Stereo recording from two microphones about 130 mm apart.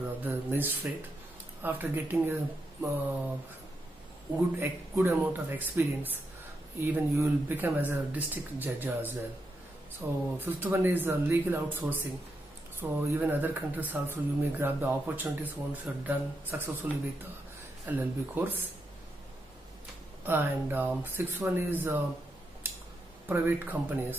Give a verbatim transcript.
the magistrate, after getting a uh, good good amount of experience, even you will become as a district judge as well. So fifth one is uh, legal outsourcing. So even other countries also you may grab the opportunities once you are done successfully with uh, L L B course. And um, sixth one is uh, private companies.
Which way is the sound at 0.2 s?
15° right (ahead or behind).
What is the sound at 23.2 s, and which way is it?
Speech, 15° right (ahead or behind).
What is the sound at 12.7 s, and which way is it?
Speech, 15° right (ahead or behind).